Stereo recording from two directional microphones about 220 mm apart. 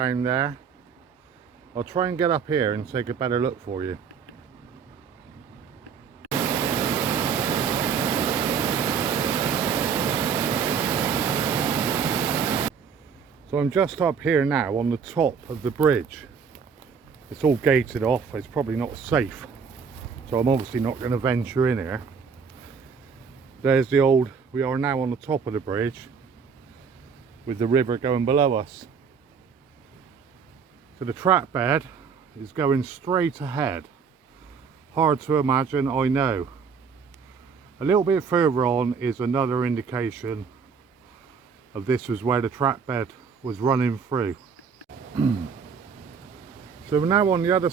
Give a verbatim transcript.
Down there. I'll try and get up here and take a better look for you. So I'm just up here now on the top of the bridge. It's all gated off, it's probably not safe. So I'm obviously not going to venture in here. There's the old, we are now on the top of the bridge with the river going below us. So the track bed is going straight ahead. Hard to imagine, I know. A little bit further on is another indication of this was where the track bed was running through. So we're now on the other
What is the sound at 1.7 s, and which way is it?
Speech, 15° right (ahead or behind).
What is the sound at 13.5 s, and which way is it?
Speech, 10° right (ahead or behind).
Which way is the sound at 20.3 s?
15° right (ahead or behind).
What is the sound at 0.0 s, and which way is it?
Speech, 15° right (ahead or behind).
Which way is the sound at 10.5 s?
15° right (ahead or behind).